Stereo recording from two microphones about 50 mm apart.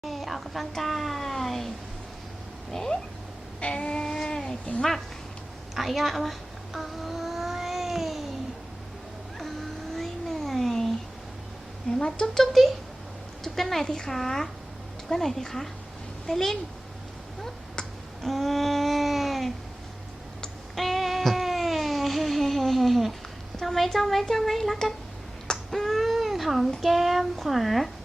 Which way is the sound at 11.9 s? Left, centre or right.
Left.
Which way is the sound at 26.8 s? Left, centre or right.
Centre.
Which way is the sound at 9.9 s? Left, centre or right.
Centre.